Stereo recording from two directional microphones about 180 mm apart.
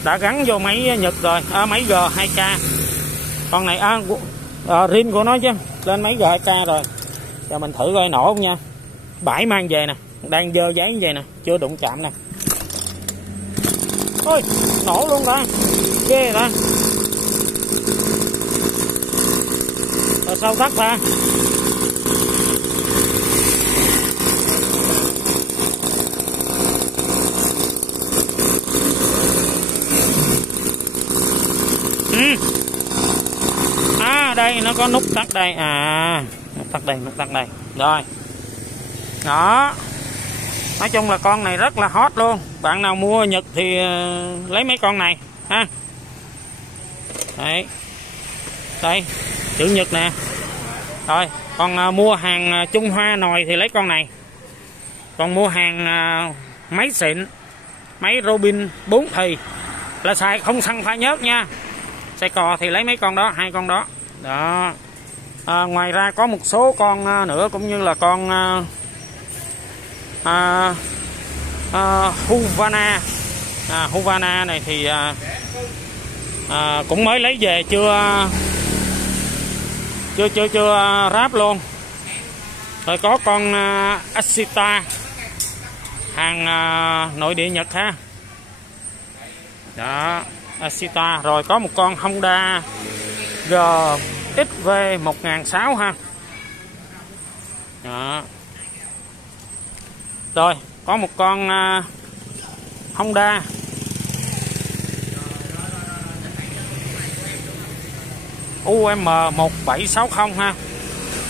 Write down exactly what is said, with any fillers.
đã gắn vô máy Nhật rồi, à, máy G hai K. Con này à, à, rim của nó chứ lên máy G hai K rồi. Giờ mình thử coi nổ không nha. Bãi mang về nè, đang dơ giấy như vậy nè, chưa đụng chạm nè. Ôi, nổ luôn ta, ghê ta. Rồi sao tắt ta? Ừ. À đây nó có nút tắt đây, à tắt đây, nút tắt đây. Rồi. Đó. Nói chung là con này rất là hot luôn. Bạn nào mua Nhật thì lấy mấy con này ha. Đấy. Đây, chữ Nhật nè. Rồi, còn mua hàng Trung Hoa nồi thì lấy con này. Còn mua hàng máy xịn, máy Robin bốn thì là xài không xăng pha nhớt nha. Xài cò thì lấy mấy con đó, hai con đó. Đó. À, ngoài ra có một số con nữa cũng như là con à, à, Huvana. À, Huvana này thì à, à, cũng mới lấy về, chưa chưa chưa chưa ráp luôn. Rồi có con à, Ashita, hàng à, nội địa Nhật ha. Đó, Ashita. Rồi có một con Honda G X V một nghìn sáu trăm ha. Đó. Rồi có một con uh, Honda U M một bảy sáu không ha.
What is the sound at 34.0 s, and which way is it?
Speech, centre (ahead or behind).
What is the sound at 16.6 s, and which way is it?
Chainsaw, 15° left (ahead or behind).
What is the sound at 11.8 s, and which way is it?
Speech, 25° right (ahead or behind).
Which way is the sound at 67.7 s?
5° right (ahead or behind).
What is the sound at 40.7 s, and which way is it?
Speech, centre (ahead or behind).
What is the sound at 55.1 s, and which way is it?
Speech, 10° left (ahead or behind).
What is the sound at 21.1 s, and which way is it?
Chainsaw, centre (ahead or behind).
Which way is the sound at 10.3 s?
15° right (ahead or behind).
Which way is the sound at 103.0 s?
10° left (ahead or behind).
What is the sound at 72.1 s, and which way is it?
Speech, 20° left (ahead or behind).